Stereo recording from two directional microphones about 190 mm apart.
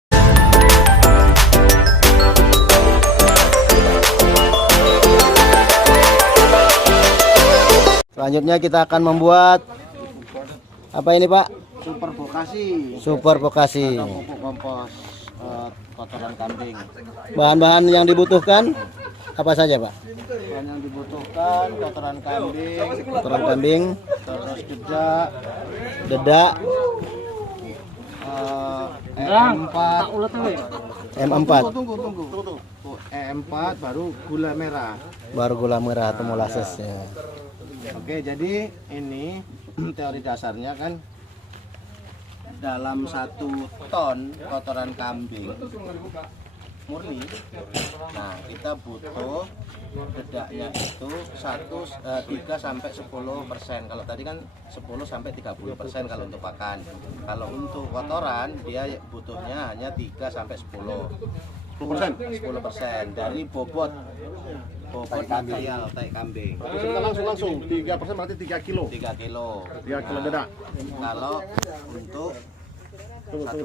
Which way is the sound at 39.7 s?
25° left (ahead or behind).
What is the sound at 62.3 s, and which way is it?
A man's voice, 25° left (ahead or behind).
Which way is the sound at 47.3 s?
35° left (ahead or behind).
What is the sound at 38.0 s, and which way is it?
Speech, 15° left (ahead or behind).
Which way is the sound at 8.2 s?
20° left (ahead or behind).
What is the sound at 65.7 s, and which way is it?
Speech, 40° left (ahead or behind).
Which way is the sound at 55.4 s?
25° left (ahead or behind).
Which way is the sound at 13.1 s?
30° left (ahead or behind).